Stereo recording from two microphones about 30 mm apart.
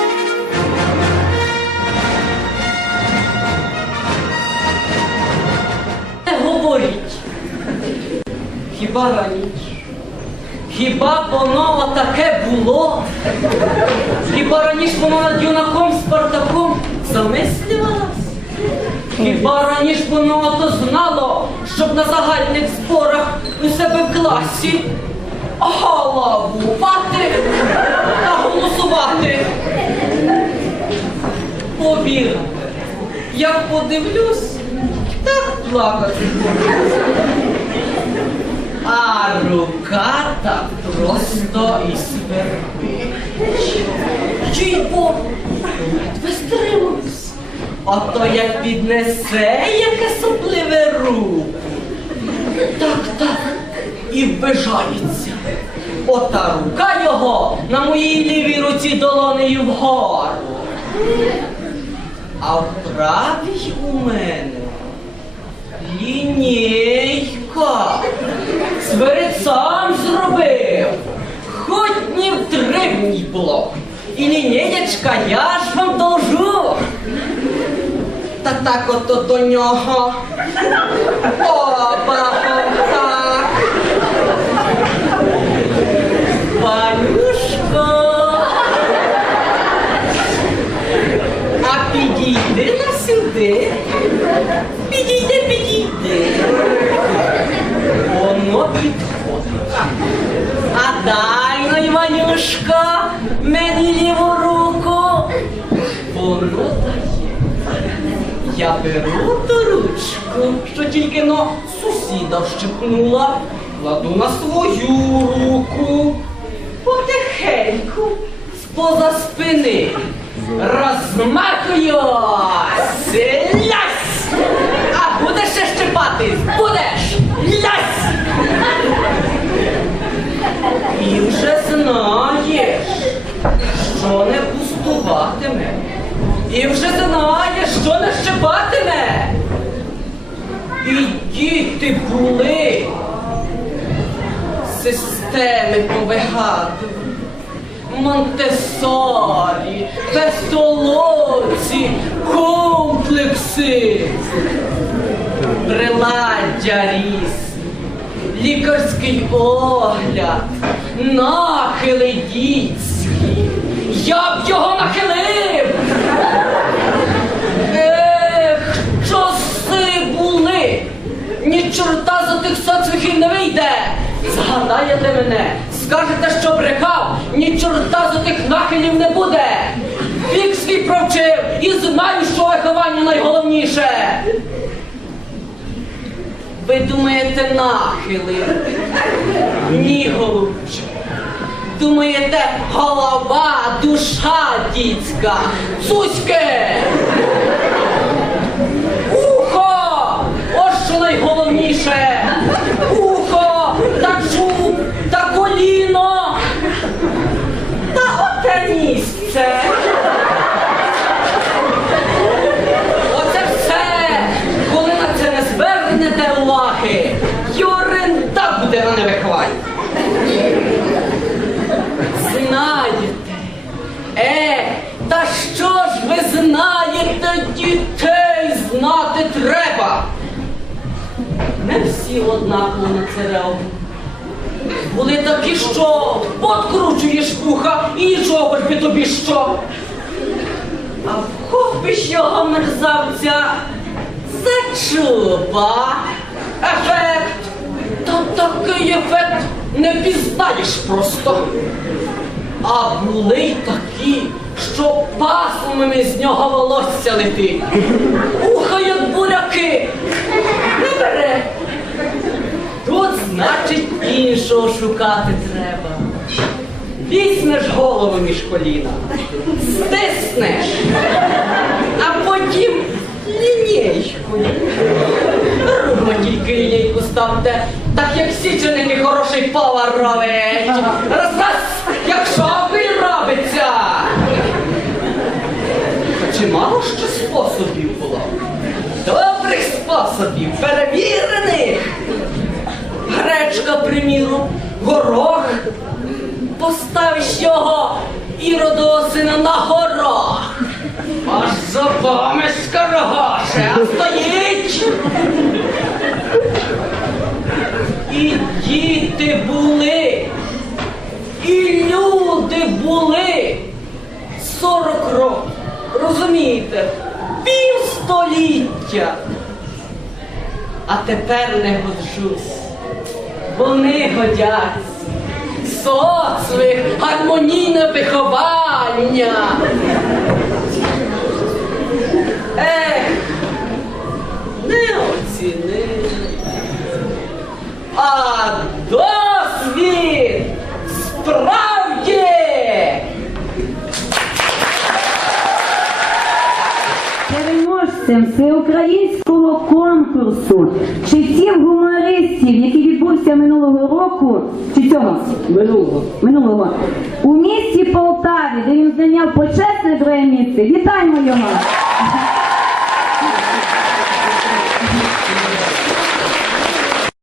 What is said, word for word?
Говоріть, хіба раніше, хіба воно отаке було? Хіба раніше воно над юнаком Спартаком замислювалось? Хіба раніше воно ото знало, щоб на загальних зборах у себе в класі галавувати та голосувати? Повірте, як подивлюсь, так плакати. А рука так просто і свербить. Чийбо, ледве стримуюсь. А то як піднесе яке сопливе руку. Так-так, і вбежається. Ота рука його на моїй лівій руці долонею вгору. А в правій у мене лінійка. Свирид сам зробив. Хоч ні в древній блок. І лінієчка я ж вам должу. Та так ото до нього. Оба, так. Панюшко. А підійди на сюди. Підійди, підійди. Воно підходить. А дай, ну, Іванюшка, мені ліву руку. Воно дає. Я беру ту ручку, що тільки но сусіда щепнула, кладу на свою руку. Потихеньку, з-поза спини. Розмахуюсь! Лясь! А будеш ще щепати? Будеш! Лясь! І вже знаєш, що не пустуватиме. І вже знаєш, що не щепатиме. І діти були. Системи повигадували. Монтесорі, пестолоці, комплекси, приладдя різні, лікарський огляд, нахили дітські. Я б його нахилив! Ех, часи були! Ні чорта за тих соцвихів не вийде! Згадаєте мене, скажете, що брехав, ні чорта за тих нахилів не буде. Вік свій провчив і знаю, що виховання найголовніше. Ви думаєте нахили? Ні, голубчик. Думаєте, голова, душа дітська, цуське, ухо, ось що найголовніше, ухо, та чуб, та коліно, та оте місце. Оце все, коли на це не звернете уваги, Юрин так буде на невихваті. Знаєте, е, та що ж ви знаєте, дітей знати треба. Не всі однаково на це реагують. Були такі, що подкручуєш вуха і нічого, хоч би тобі що. А вхопиш його мерзавця за чуба. Ефект. Та такий ефект не пізнаєш просто. А були й такі, що пасмами з нього волосся летить. Уха, як буряки. Не бере. Тут, значить, іншого шукати треба. Візьмеш голову між коліна, стиснеш, а потім лінійкою. Рума тільки лінійку ставте, так як січеники хороший повар робить. Раз-раз, як шопель робиться. Чимало ще способів було. Добрих способів, перевірених. Гречка, приміру, горох. Поставиш його Іродового сина на горох. Аж зубами скорогоше, а стоїть. І діти були, і люди були. Сорок років, розумієте, півстоліття. А тепер не годжусь. Вони годяться. Соцвих, гармонійне виховання. Ех, не оцінили. А досвід справді. Переможцем всеукраїнського конкурсу читців гумористів, який відбувся минулого року, чи цього? Минулого. Минулого. У місті Полтаві, де він зайняв почесне друге місце. Вітаємо його!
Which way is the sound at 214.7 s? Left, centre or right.
Centre.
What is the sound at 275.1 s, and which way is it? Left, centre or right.
Music, centre.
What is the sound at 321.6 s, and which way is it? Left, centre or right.
Speech, centre.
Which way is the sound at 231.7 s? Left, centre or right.
Centre.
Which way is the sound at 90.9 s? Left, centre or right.
Centre.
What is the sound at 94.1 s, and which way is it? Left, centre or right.
Speech, centre.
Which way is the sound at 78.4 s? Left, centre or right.
Centre.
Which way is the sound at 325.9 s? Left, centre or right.
Centre.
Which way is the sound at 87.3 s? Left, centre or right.
Centre.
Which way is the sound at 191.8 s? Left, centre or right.
Centre.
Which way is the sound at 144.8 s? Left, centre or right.
Centre.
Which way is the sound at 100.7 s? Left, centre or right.
Centre.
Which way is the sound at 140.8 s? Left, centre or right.
Centre.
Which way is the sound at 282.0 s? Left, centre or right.
Centre.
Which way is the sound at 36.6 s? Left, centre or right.
Centre.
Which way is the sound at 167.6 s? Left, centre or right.
Centre.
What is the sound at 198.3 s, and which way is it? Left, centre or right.
Chatter, centre.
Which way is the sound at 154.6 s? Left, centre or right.
Right.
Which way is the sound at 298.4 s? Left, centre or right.
Centre.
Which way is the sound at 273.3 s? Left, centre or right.
Centre.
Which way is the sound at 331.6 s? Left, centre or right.
Centre.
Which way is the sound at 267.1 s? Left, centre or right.
Centre.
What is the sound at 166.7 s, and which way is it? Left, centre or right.
Chatter, right.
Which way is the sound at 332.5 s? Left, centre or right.
Centre.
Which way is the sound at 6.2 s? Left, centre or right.
Centre.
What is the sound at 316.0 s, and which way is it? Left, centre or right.
A woman's voice, centre.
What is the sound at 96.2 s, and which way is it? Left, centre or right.
Chatter, centre.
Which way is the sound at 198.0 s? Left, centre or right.
Centre.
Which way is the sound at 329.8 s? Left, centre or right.
Right.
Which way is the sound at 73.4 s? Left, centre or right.
Centre.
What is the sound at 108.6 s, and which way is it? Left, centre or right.
Speech, centre.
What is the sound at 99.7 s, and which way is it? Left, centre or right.
Crowd, centre.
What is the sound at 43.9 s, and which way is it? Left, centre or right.
Speech, centre.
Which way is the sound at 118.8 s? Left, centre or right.
Centre.